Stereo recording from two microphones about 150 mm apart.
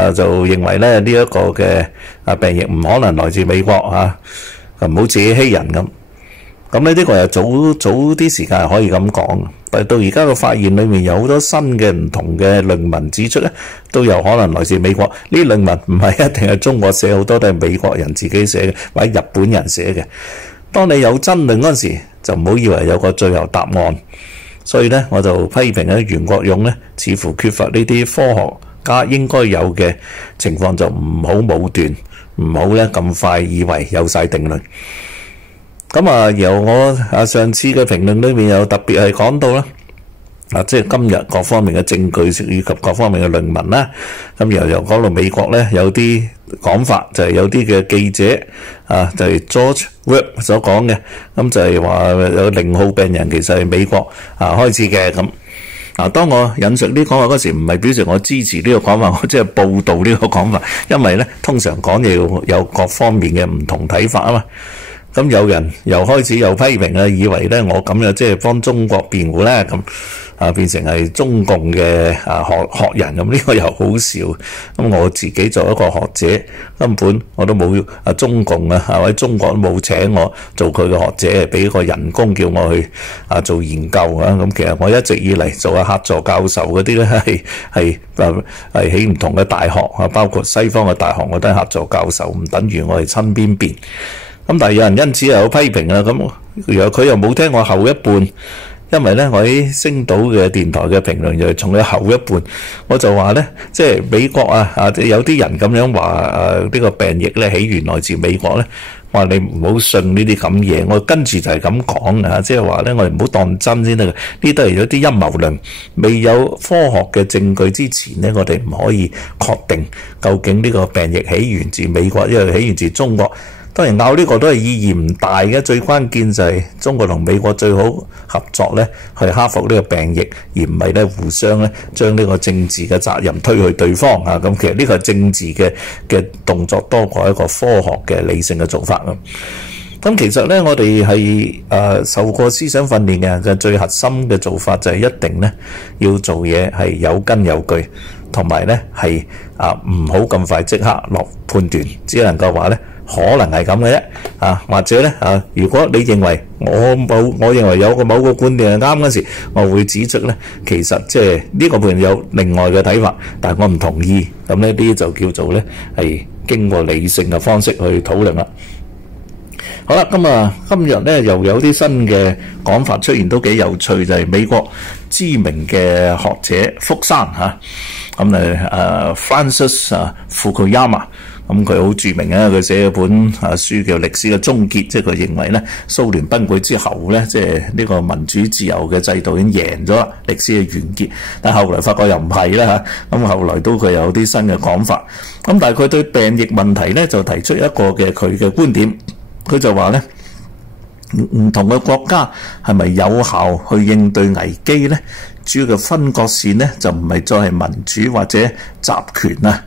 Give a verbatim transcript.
就認為咧呢一個嘅啊病疫唔可能來自美國嚇，唔好自己欺人咁。咁咧呢個係早早啲時間係可以咁講，但係到而家個發現裏面有好多新嘅唔同嘅論文指出咧，都有可能來自美國。呢啲論文唔係一定係中國寫，好多都係美國人自己寫嘅，或者日本人寫嘅。當你有爭論嗰陣時，就唔好以為有個最後答案。所以咧，我就批評咧袁國勇咧，似乎缺乏呢啲科學家應該有嘅情況，就唔好武斷，唔好咧咁快以為有晒定論。咁啊，由我啊上次嘅評論裏面又特別係講到啦，啊即係今日各方面嘅證據以及各方面嘅論文啦。咁又又講到美國咧有啲講法，就係有啲嘅記者啊，就係 George Webb 所講嘅，咁就係話有零號病人其實係美國啊開始嘅咁。嗱，當我引述呢個講法嗰時，唔係表示我支持呢個講法，我即係報導呢個講法，因為咧通常講嘢要有各方面嘅唔同睇法啊嘛。咁有人又開始又批評啊，以為咧我咁樣即係幫中國辯護咧，咁啊變成係中共嘅啊學學人咁，呢個又好笑。咁我自己作為一個學者，根本我都冇啊中共啊或者中國都冇請我做佢嘅學者，俾個人工叫我去啊做研究啊。咁其實我一直以嚟做下客座教授嗰啲咧係係啊係喺唔同嘅大學啊，包括西方嘅大學，我都係客座教授，唔等於我係親邊邊。咁但係有人因此又有批評啊，咁然後佢又冇聽我後一半，因為咧我喺星島嘅電台嘅評論就係從佢後一半，我就話咧，即係美國啊啊有啲人咁樣話啊呢個病疫咧起源來自美國咧，我話你唔好信呢啲咁嘢，我跟住就係咁講啊，即係話咧我哋唔好當真先得嘅，呢都係有啲陰謀論，未有科學嘅證據之前咧，我哋唔可以確定究竟呢個病疫起源自美國，因為起源自中國。當然拗呢個都係意義唔大嘅，最關鍵就係中國同美國最好合作咧，去克服呢個病疫，而唔係咧互相咧將呢個政治嘅責任推去對方啊！咁其實呢個係政治嘅嘅動作多過一個科學嘅理性嘅做法咯。咁其實咧，我哋係誒受過思想訓練嘅，就最核心嘅做法就係一定咧要做嘢係有根有據，同埋咧係啊唔好咁快即刻落判斷，只能夠話咧。可能係咁嘅啫，啊或者咧啊，如果你認為我冇，我認為有個某個觀點係啱嗰時，我會指出咧，其實即係呢個判斷有另外嘅睇法，但係我唔同意，咁呢啲就叫做咧係經過理性嘅方式去討論啦。好啦，咁啊今日咧又有啲新嘅講法出現，都幾有趣，就係美國知名嘅學者福山嚇，咁誒誒 Francis 啊 Fukuyama。咁佢好著名啊！佢寫一本啊書叫《歷史嘅終結》，即係佢認為咧，蘇聯崩潰之後咧，即係呢個民主自由嘅制度已經贏咗啦，歷史嘅完結。但係後來發覺又唔係啦嚇，咁後來都佢有啲新嘅講法。咁但係佢對病疫問題咧，就提出一個嘅佢嘅觀點，佢就話咧，唔同嘅國家係咪有效去應對危機咧？主要嘅分割線咧，就唔係再係民主或者集權啊。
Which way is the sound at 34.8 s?
10° left (ahead or behind).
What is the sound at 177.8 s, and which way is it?
Speech, centre (ahead or behind).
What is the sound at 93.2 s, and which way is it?
Speech, 15° left (ahead or behind).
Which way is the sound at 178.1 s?
15° left (ahead or behind).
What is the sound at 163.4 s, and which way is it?
A man's voice, 25° left (ahead or behind).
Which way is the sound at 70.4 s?
20° left (ahead or behind).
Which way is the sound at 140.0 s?
20° left (ahead or behind).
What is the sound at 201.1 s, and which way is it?
Speech, 30° left (ahead or behind).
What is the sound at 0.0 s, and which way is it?
Speech, 15° left (ahead or behind).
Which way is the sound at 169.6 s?
25° left (ahead or behind).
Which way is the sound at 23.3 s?
15° left (ahead or behind).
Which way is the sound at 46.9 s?
15° left (ahead or behind).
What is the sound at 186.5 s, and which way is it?
Speech, 35° left (ahead or behind).